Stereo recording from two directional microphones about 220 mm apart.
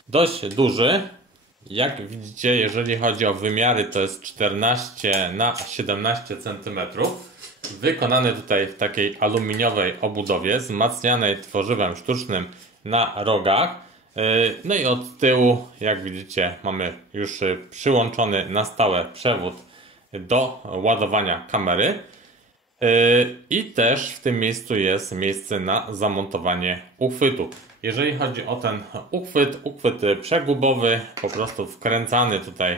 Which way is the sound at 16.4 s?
30° right (ahead or behind).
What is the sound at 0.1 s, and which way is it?
Speech, 25° right (ahead or behind).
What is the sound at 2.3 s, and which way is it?
Speech, 35° right (ahead or behind).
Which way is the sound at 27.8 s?
50° right (ahead or behind).